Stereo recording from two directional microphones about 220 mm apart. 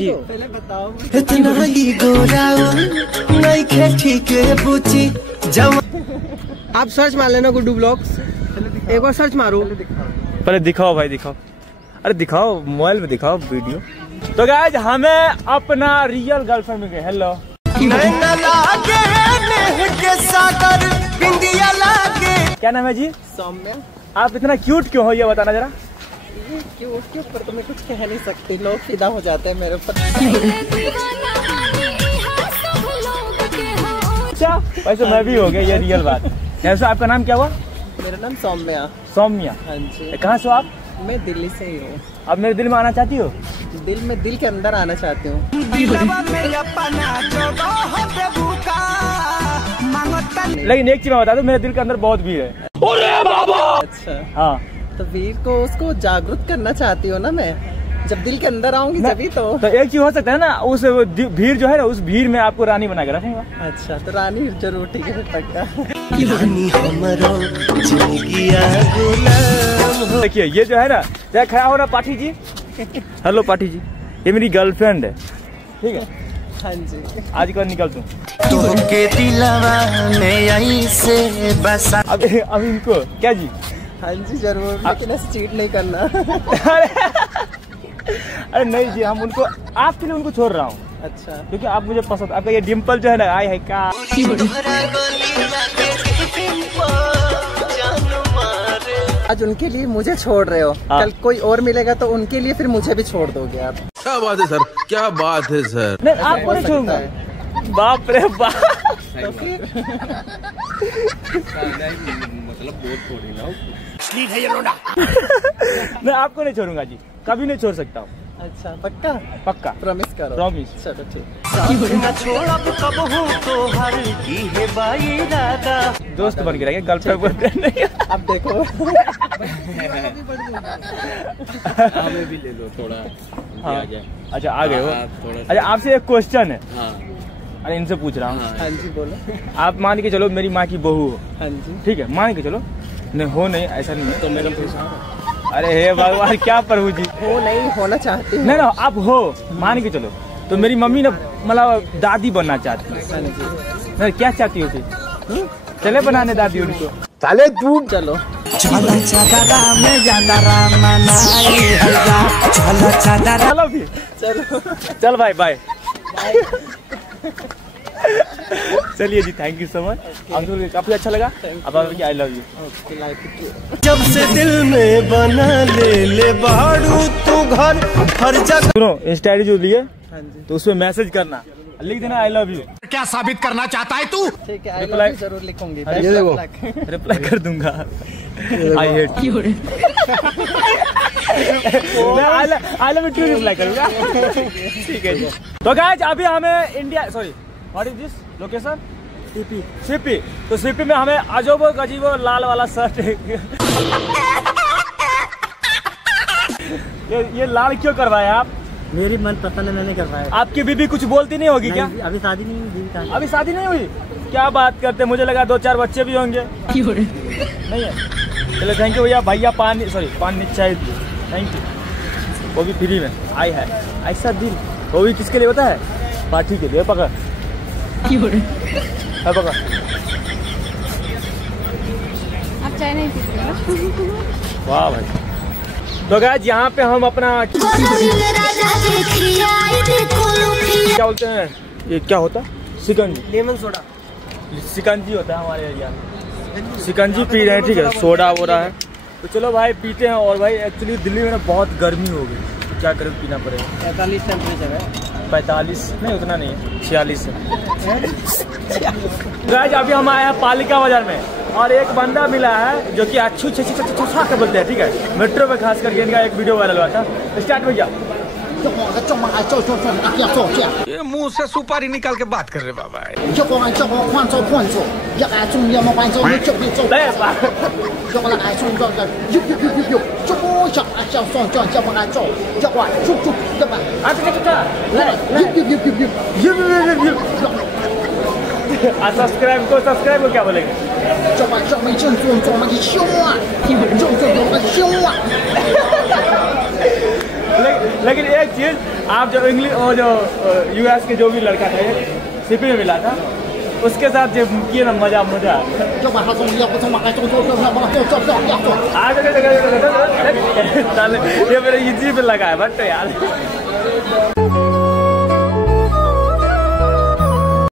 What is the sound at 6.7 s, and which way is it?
Speech, 50° right (ahead or behind).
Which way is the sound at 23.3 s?
25° left (ahead or behind).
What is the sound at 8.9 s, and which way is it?
Speech, 45° right (ahead or behind).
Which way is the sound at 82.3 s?
5° left (ahead or behind).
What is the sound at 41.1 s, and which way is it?
Speech, 30° left (ahead or behind).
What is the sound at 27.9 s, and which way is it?
Speech, 25° left (ahead or behind).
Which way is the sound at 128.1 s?
20° left (ahead or behind).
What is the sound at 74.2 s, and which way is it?
Speech, 10° left (ahead or behind).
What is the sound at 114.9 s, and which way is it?
Speech, 10° left (ahead or behind).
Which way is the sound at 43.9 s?
25° left (ahead or behind).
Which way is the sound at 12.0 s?
10° left (ahead or behind).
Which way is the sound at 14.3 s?
Centre (ahead or behind).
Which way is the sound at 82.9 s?
5° left (ahead or behind).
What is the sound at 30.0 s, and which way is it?
Music, centre (ahead or behind).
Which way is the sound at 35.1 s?
5° left (ahead or behind).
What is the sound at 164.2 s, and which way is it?
A man's voice, 25° left (ahead or behind).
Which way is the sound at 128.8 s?
Centre (ahead or behind).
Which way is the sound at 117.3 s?
15° left (ahead or behind).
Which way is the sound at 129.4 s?
50° left (ahead or behind).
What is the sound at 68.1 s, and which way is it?
Music, centre (ahead or behind).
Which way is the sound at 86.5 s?
Centre (ahead or behind).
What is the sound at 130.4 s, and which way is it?
Music, centre (ahead or behind).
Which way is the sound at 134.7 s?
40° left (ahead or behind).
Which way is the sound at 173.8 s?
Centre (ahead or behind).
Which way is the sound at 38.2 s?
25° left (ahead or behind).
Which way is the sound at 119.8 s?
25° left (ahead or behind).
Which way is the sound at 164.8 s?
5° right (ahead or behind).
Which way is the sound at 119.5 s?
5° left (ahead or behind).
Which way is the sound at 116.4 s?
5° left (ahead or behind).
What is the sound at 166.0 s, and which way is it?
Speech, centre (ahead or behind).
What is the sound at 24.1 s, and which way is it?
Speech, 10° left (ahead or behind).